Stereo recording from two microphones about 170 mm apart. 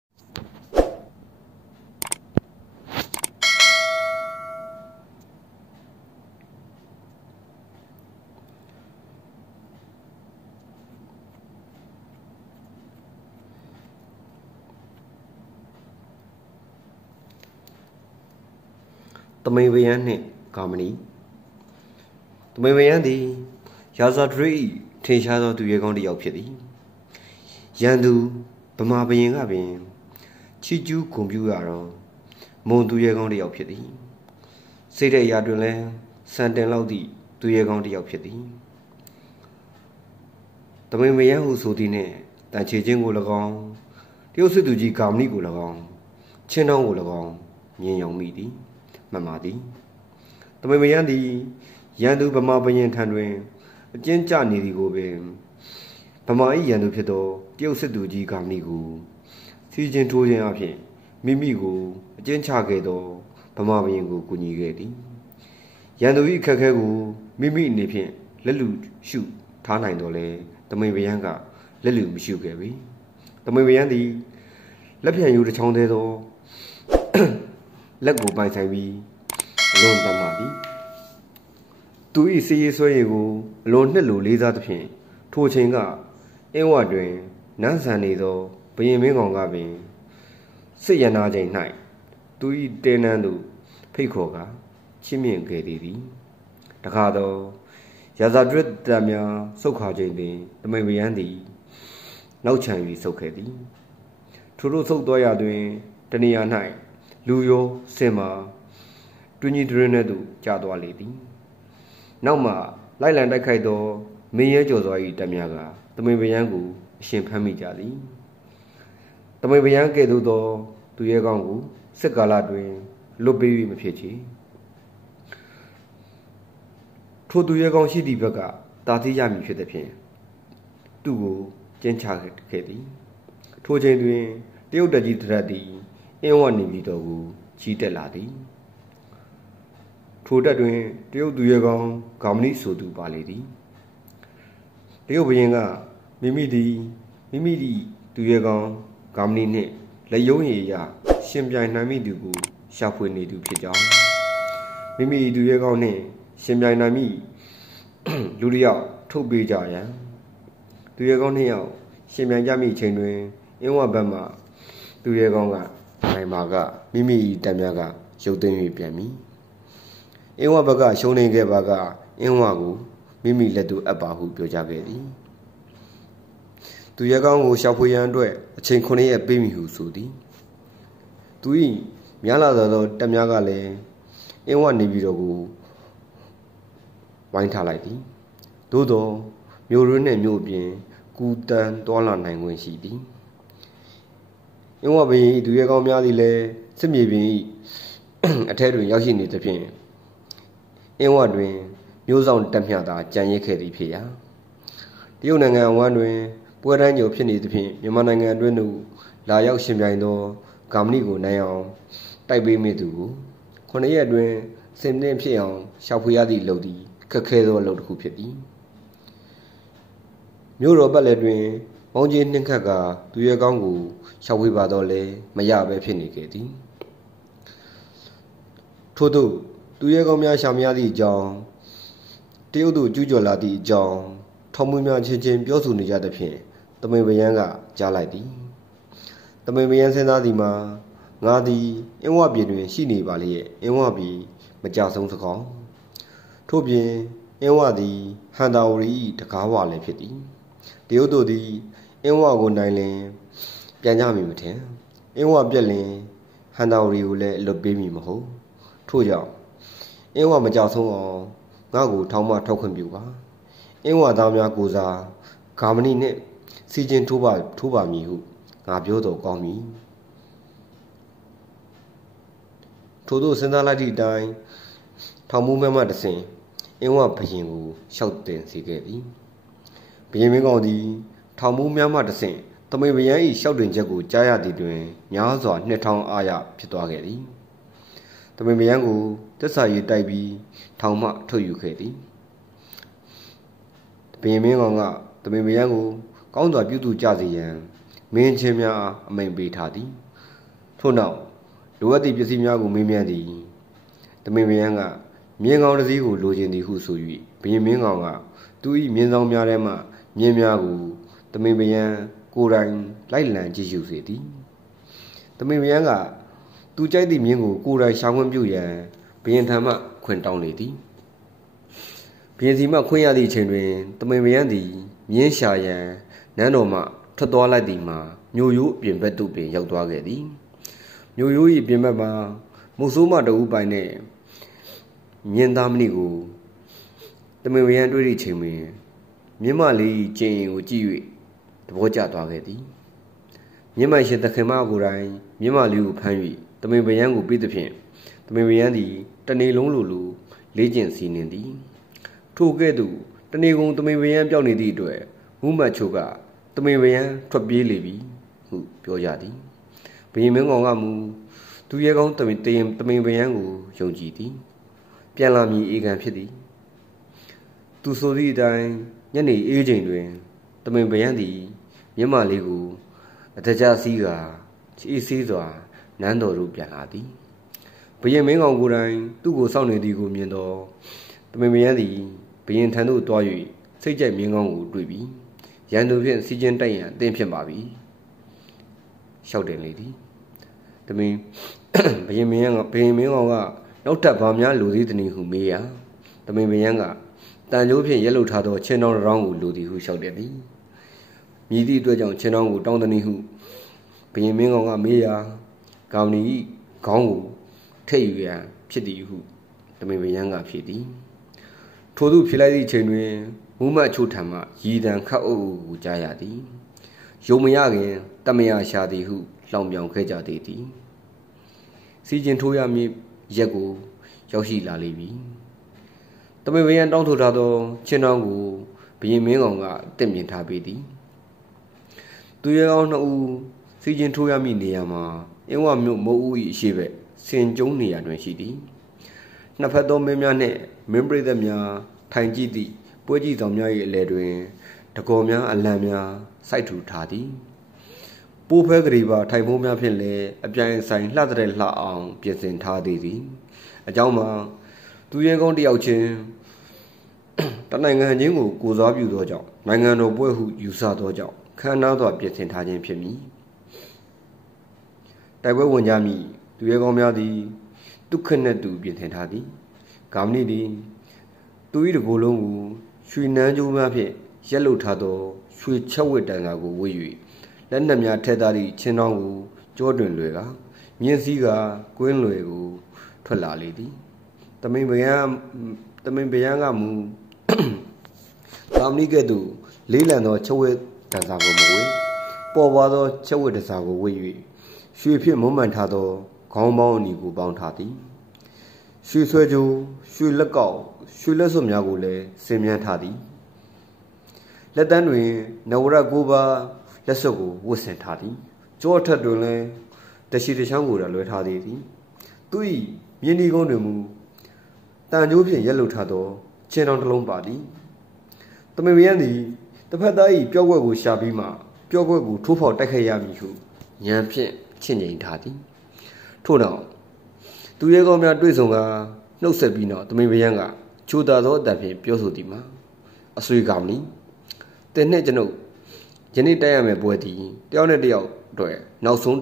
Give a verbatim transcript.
Tamaywayane comedy. Tamaywayandi Yazadri, Tinshado to Yagondi Opidi Yandu, Bamabaying Abin, Chiju Kumbuaro, Mondu Yagondi Opidi, Sede Yadule, Santan Laudi, to Yagondi Opidi. Tamayahu Sodine, that Chijing Gulagon, the Osuji Gamni Gulagon, Chenong Gulagon, Yin Midi. Mamadi. The Mamayandi Yandu Bamabayan Tanwin, a Genjani the Gobe, Pamai Yandu Pedo, Dioseduji Gamnigu, Sijan Trojan Api, Mimigu, a Genchagedo, Pamabayango Kunigedi, Yandu Kakagu, Mimi Nipin, Lelu, shoot, Tanain Dole, the Mamayanga, Lelu, Shugabi, the Mamayandi, Lapian the Chondedo. Let go by Tavi, alone the Madi. Two easy so you go, alone the Luli that pain, two chinga, in what drain, Nansanido, Paying on Gavin. Say another night, two eat denandu, Picoga, Chimmy and Gady. Takado, Yazadred Damia, so called J D, the Maviandi. No Chinese so caddy. Turu so doya doing, Tania night. Luyo, Sema, Tuni Drenadu, Jadwa lady. Now ma, Liland Kaido, Maya Josoi Damiaga, the Mayangu, Shimpami Jali. The Mayanke Dudo, to Yagangu, Sekaladwin, Lobi Mapichi. True to Yagon City Baga, Tati Yami Fedapin. Dugu, Genchak Kedi. True Jane, Deodaji Dradi. In one individual, cheated laddie. True that way, Dio do Yagon, Comedy so do Baladi. Dio Bianga, Mimidi, Mimidi, do Yagon, Comedy ne, Layonia, Shimbia Nami dugu, Shapwini do Pijan. Mimi do Yagon ne, Shimbia Nami, Ludia, Toby Jaya. Do Yagon here, Shimbia Yami Chainway, in one Bama, do Yagonga. My maga, Mimi Damiaga, Shoten Piami. In Wabaga, Shonen Gabaga, in Wagu, Mimi led to Abahu Pojagedi. To Yagango Shapuyan Dwe, a Chinkone at Bimi Husudi. To E, Miala Damiaga le, in one Nibidogu, Wintaladi. Dodo, Murun and Mubien, Gudan, Dolan language city. In what way do you go merely semi be a terrible Yakin the pain? In what way, you sound Tampiata, Janyake Pia. The Unanga one way, put on your penny the pain, your mananga Renu, La Yakshimino, Gamnigo Nayon, Taibi Medu, Conayadwin, same name Pion, Shapuyadi Lodi, Kakedo Lord Cupidi. Muro Balladwin. Onji Ninkaga, do you gangu, shall we badole, Mayabe Pinicati? Todo, do you go Mia Shamiadi John? Teodo Jujoladi John, Tomumia Chichin Biosuni Jadapi, the Mabayanga, Jaladi. The Mabayan Senadima, Nadi, in Wabi, Shini Valley, in Wabi, Majason to call. Tobi, in Wadi, Handauri, Takawa Lepiti. Teododi. In what go nine, Yanami Mutan. In what belly, Handauri will let baby moho. Toja. In what Majason, Nago, Tama Token Buga. In what Damia Goza, Kamani ne, Sijin Tuba, Tuba Mihu, Nabiodo Gomi. ထို့သောစဉ်းစားလိုက်သည့်အတိုင်းထောင်မှုမဲ့မှတစဉ်အင်းဝဘရင်ကိုရှောက်တင်စေခဲ့သည်ဘရင်မင်းကောင်သည်ထောင်မှုများမှတစဉ်တမိန်ဗျံ၏ရှောက်တင်ချက်ကိုကြားရသည်တွင်များစွာနှစ်ထောင်အားရဖြစ်သွားခဲ့သည်တမိန်ဗျံကိုတစ္ဆာရေးတိုက်ပြီးထောင်မှထုတ်ယူခဲ့သည်ဘရင်မင်းကောင်ကတမိန်ဗျံကိုကောင်းစွာပြုစုကြစေရန်မင်းချင်းများအမိန်ပေးထားသည်ထို့နောက်လိုအပ်သည့်ပစ္စည်းများကိုမေးမြန်းသည်တမိန်ဗျံကမြင်းကောင်းတစ်စီးကိုလိုချင်သည်ဟုဆို၍ဘရင်မင်းကောင်ကသူ၏မြင်းဆောင်များထဲမှမြင်းများကိုတမိန်ဗျံကိုယ်တိုင်လိုက်လံကြည့်ရှုစေသည်တမိန်ဗျံကသူကြိုက်သည့်မြင်းကိုကိုယ်တိုင်ရှာခွင့်ပြုရန်ဘရင်ထံမှခွင့်တောင်းလေသည်ဘရင်စီမှခွင့်ရသည့်အချိန်တွင်တမိန်ဗျံသည်မြင်းရှာရန်နန်းတော်မှထွက်သွားလိုက်သည်မှာမြို့ရိုးပြင်ဘက်သို့ပင်ရောက်သွားခဲ့သည်မြို့ရိုး၏ပြင်ဘက်မှာမုတ်ဆိုးမတအူးပိုင်နှင့်မြင်းသားမဏိကိုတမိန်ဗျံတွေ့သည့်အချိန်တွင်မြင်းမလေးကျင်းကိုကြည့်၍သဘောကျသွားခဲ့သည်မြင်းမရှင်သခင်မကိုယ်တိုင်မြင်းမလေးကိုဖမ်း၍တမိန်ဗျံကိုပေးသဖြင့်တမိန်ဗျံသည်တနေ့လုံးလိုလိုလေးကျင့်စီနေသည်ထိုကဲ့သို့တနေ့ကုန်တမိန်ဗျံပြောင်းနေသည့်အတွက်မူးမတ်ချိုကတမိန်ဗျံထွက်ပြေးလေပြီဟုပြောကြသည်ဘရင်မင်းကောင်ကမူသူရဲကောင်းတမိန်တမိန်ဗျံကိုယုံကြည်သည်ပြန်လာမည်အေကံဖြစ်သည်သူဆိုသည့်အတိုင်းညနေအေးချိန်တွင်တမိန်ဗျံသည်မြင်းမလေးကိုအတကြစီးကချီစီးစွာနန်းတော်သို့ပြန်လာသည်ဘရင်မင်းကောင်ကိုယ်တိုင်သူ့ကိုစောင့်နေသည်ကိုမြင်တော့တမိန်ဗျံသည်ဘရင်ထံသို့တွား၍စိတ်ကြိုက်မြင်းကောင်းကိုတွေ့ပြီးရန်သူဖြင့်စီးကျင်းတိုက်ရန်အသင့်ဖြစ်ပါပြီရှောက်တင်လေသည်တမိန်ဘရင်မင်းကဘရင်မင်းကောင်ကနောက်ထပ်ဘာများလိုသေးသနည်းဟုမေးရာတမိန်ဗျံကတန်ကြိုးဖြင့်ရက်လုထားသောချင်းတောင်းတောင်းကိုလိုသည်ဟုလျှောက်တယ်သည်မြည်သည့်အတွက်ကြောင့်ချင်းတောင်းကိုတောင်းသည်ဟုဘရင်မင်းကောင်ကမေးရာကောင်းနီ၏ခေါင်းကိုထည့်ယူရန်ဖြစ်သည်ဟုတမိန်ဗျံကဖြေသည်ထို့သို့ဖြစ်လိုက်သည့်အချိန်တွင်မူးမတ်ချိုထံမှရည်တံခတ်အုပ်ကိုကြားရသည်ယုံမရခင်တမယာရှာသည်ဟုလောင်ပြောင်ခဲ့ကြသေးသည်စီကျင်ထိုးရမည်ရက်ကိုရောက်ရှိလာလိမ့်မည်တမိန်ဗျံတောင်းထိုထားသောချင်းတောင်းကိုဘရင်မင်းကောင်ကတက်မြင်ထားပေသည်သူရဲကောင်းနှစ်ဦးစီကျင်ထိုးရမည့်နေရာမှာအင်းဝမြို့မုတ်ဦး၏အရှိဘက်စင်ကျုံနေရာတွင်ရှိသည်နှစ်ဖက်သောမင်းများနှင့်မင်းပရိသတ်များထိုင်ကြည့်သည့်ပွဲကြည့်ဆောင်များ၏အလယ်တွင်တကော်များအလံများစိုက်ထူထားသည်ပိုးဖဲကလေးပါထိုင်ဖုံးများဖြင့်လည်းအပြိုင်ဆိုင်လှတဲ့လှအောင်ပြင်ဆင်ထားသည်သည်အကြောင်းမှာသူရဲကောင်းတယောက်ချင်းတနိုင်ငံချင်းကိုကိုစားပြုသောကြောင့်နိုင်ငံတော်ပွဲဟုယူဆသောကြောင့်ခမ်းနားစွာပြင်ဆင်ထားခြင်းဖြစ်မည်တိုက်ပွဲဝင်ကြမည်သူရဲကောင်းများသည်ဒုက္ခနှင့်တူပြင်ဆင်ထားသည်ဂါမဏိသည်သူ၏တကိုယ်လုံးကိုရွှေနန်းကျိုးများဖြင့်ရက်လုထားသောရွှေချက်ဝတ်တန်စာကိုဝတ်၍လက်နက်များထဲသားသည့်ချင်းတောင်းကိုကြောတွင်လွယ်ကမြင်းစည်းကကွင်းလွယ်ကိုထွက်လာလေသည်တမိန်ဗျံတမိန်ဗျံကမူဂါမဏိကဲ့သို့လေးလံသောချက်ဝတ်တန်စာကိုမဝေပေါ်ပါသောချက်ဝတ်တန်စာကိုဝတ်၍ရွှေဖြင့်မွမ်းမံထားသောခေါင်းပေါင်းအနီကိုပေါင်းထားသည်ရွှေဆွဲကြိုးရွှေလက်ကောက်ရွှေလက်စွပ်များကိုလည်းဆင်မြန်းထားသည်လက်တန်းတွင်နဝရကိုပါလက်စွပ်ကိုဝတ်ဆင်ထားသည်ကြောထက်တွင်လည်းတရှိတချောင်းကိုလွှဲထားသည်သူ၏မြင်းဒီကုန်းတွင်မူတန်ကြိုးဖြင့်ရက်လုထားသောချင်းတောင်တစ်လုံးပါသည်တမိန်ဗျံသည်တစ်ဖက်သား၏ပျောက်ွက်ကိုရှာပြီးမှပျောက်ွက်ကိုထိုးဖောက်တိုက်ခိုက်ရမည်ဟုဉာဏ်ဖြင့်ချင့်ငြိမ်ထားသည်ထို့နောက်သူရဲကောင်းများတွေ့ဆုံကနှုတ်ဆက်ပြီးနောက်တမိန်ဗျံကချိုသာသောအတန်ဖြင့်ပြောဆိုသည်မှာအဆွေကောင်းနီတင်နှင့်ကျွန်ုပ်ယနေ့တိုက်ရမယ်ပွဲသည်တယောက်နဲ့တယောက်အတွက်နောက်ဆုံး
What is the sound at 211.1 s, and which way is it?
A man's voice, 20° right (ahead or behind).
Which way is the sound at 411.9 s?
15° right (ahead or behind).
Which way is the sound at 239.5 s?
20° right (ahead or behind).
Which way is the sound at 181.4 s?
20° right (ahead or behind).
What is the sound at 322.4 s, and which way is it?
Speech, 15° right (ahead or behind).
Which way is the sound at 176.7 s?
20° right (ahead or behind).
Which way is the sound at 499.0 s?
20° right (ahead or behind).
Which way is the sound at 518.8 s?
15° right (ahead or behind).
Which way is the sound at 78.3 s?
10° right (ahead or behind).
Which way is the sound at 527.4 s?
20° right (ahead or behind).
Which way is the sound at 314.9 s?
10° right (ahead or behind).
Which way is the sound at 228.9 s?
20° right (ahead or behind).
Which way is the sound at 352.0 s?
15° right (ahead or behind).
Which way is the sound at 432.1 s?
10° right (ahead or behind).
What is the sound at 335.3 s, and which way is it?
A man's voice, 15° right (ahead or behind).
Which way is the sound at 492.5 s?
20° right (ahead or behind).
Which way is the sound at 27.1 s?
5° right (ahead or behind).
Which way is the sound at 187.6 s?
20° right (ahead or behind).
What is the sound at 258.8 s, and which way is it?
A man's voice, 20° right (ahead or behind).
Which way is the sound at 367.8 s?
15° right (ahead or behind).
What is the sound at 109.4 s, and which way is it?
A man's voice, 10° right (ahead or behind).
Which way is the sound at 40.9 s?
10° right (ahead or behind).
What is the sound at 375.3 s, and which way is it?
A man's voice, 15° right (ahead or behind).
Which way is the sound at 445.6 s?
15° right (ahead or behind).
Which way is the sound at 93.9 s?
10° right (ahead or behind).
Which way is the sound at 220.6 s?
20° right (ahead or behind).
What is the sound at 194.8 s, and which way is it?
A man's voice, 20° right (ahead or behind).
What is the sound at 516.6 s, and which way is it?
A man's voice, 15° right (ahead or behind).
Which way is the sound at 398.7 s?
15° right (ahead or behind).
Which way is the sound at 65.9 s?
10° right (ahead or behind).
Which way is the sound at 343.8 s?
15° right (ahead or behind).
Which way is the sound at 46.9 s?
5° right (ahead or behind).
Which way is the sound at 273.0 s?
20° right (ahead or behind).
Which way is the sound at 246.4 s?
20° right (ahead or behind).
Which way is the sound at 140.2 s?
10° right (ahead or behind).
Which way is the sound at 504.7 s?
15° right (ahead or behind).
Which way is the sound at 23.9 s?
10° right (ahead or behind).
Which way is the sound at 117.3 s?
10° right (ahead or behind).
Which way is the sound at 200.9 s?
20° right (ahead or behind).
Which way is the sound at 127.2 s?
15° right (ahead or behind).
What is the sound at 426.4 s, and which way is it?
A man's voice, 15° right (ahead or behind).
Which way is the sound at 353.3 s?
15° right (ahead or behind).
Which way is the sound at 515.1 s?
15° right (ahead or behind).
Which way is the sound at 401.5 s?
15° right (ahead or behind).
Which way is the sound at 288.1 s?
15° right (ahead or behind).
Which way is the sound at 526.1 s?
20° right (ahead or behind).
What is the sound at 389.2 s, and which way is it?
A man's voice, 15° right (ahead or behind).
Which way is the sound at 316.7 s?
15° right (ahead or behind).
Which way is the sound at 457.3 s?
10° right (ahead or behind).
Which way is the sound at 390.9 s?
10° right (ahead or behind).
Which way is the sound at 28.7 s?
5° right (ahead or behind).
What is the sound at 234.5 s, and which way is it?
A man's voice, 20° right (ahead or behind).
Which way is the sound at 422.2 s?
15° right (ahead or behind).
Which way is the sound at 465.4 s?
15° right (ahead or behind).